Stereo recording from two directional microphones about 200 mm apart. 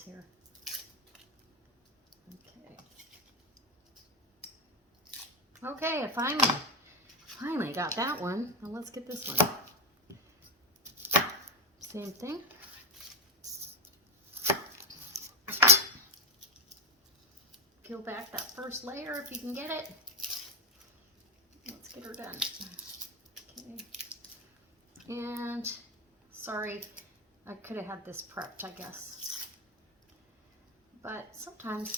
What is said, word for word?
here. Okay. Okay, I finally, finally got that one. Now let's get this one. Same thing. Peel back that first layer if you can get it. Let's get her done. Okay. And sorry, I could have had this prepped, I guess. But sometimes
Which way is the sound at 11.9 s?
15° right (ahead or behind).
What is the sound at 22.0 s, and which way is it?
Speech, 5° right (ahead or behind).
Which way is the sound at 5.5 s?
10° right (ahead or behind).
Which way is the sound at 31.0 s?
10° right (ahead or behind).